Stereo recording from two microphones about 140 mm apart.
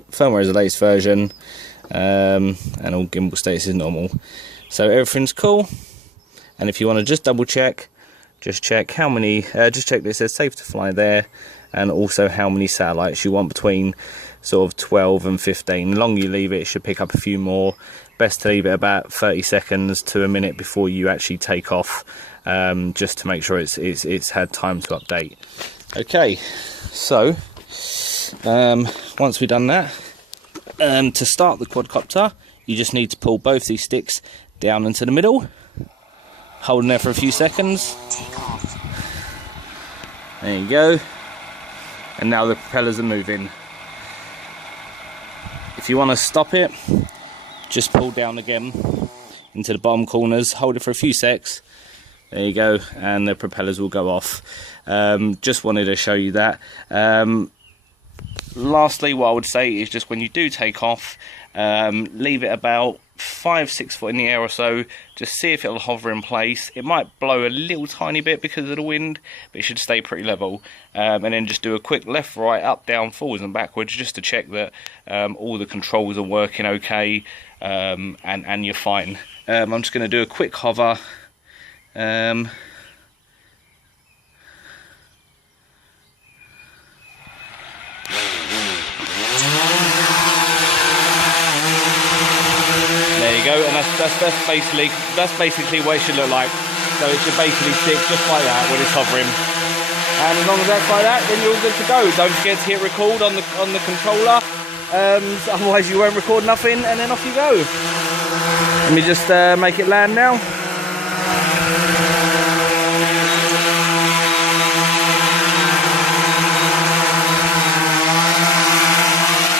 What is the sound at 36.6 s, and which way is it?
Speech, 50° right (ahead or behind).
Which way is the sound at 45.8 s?
20° right (ahead or behind).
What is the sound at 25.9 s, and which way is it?
Speech, 40° right (ahead or behind).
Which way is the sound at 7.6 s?
20° right (ahead or behind).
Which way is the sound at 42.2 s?
25° right (ahead or behind).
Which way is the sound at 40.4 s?
35° right (ahead or behind).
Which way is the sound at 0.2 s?
30° right (ahead or behind).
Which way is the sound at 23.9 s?
15° right (ahead or behind).